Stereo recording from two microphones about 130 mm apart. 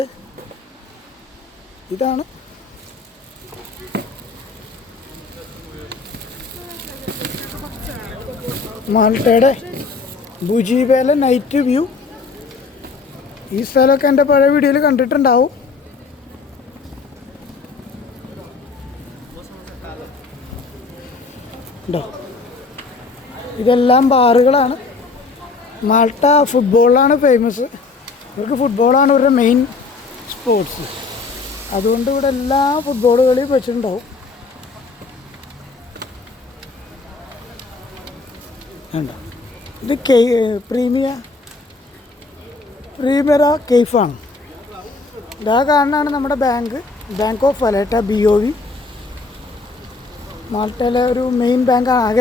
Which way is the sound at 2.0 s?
65° left (ahead or behind).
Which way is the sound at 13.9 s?
90° left.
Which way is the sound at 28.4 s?
65° left (ahead or behind).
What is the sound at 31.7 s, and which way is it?
Speech, 60° left (ahead or behind).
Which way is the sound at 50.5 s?
40° left (ahead or behind).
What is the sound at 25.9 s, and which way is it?
Speech, 75° left (ahead or behind).